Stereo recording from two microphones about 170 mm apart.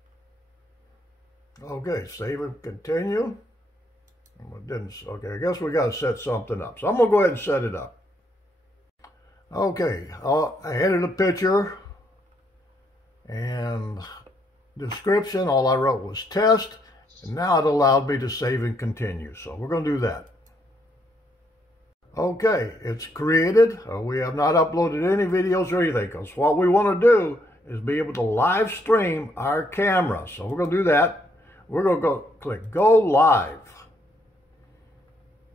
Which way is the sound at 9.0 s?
20° left (ahead or behind).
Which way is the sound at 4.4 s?
20° left (ahead or behind).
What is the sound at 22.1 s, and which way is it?
Speech, 20° left (ahead or behind).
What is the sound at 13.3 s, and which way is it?
Speech, 25° left (ahead or behind).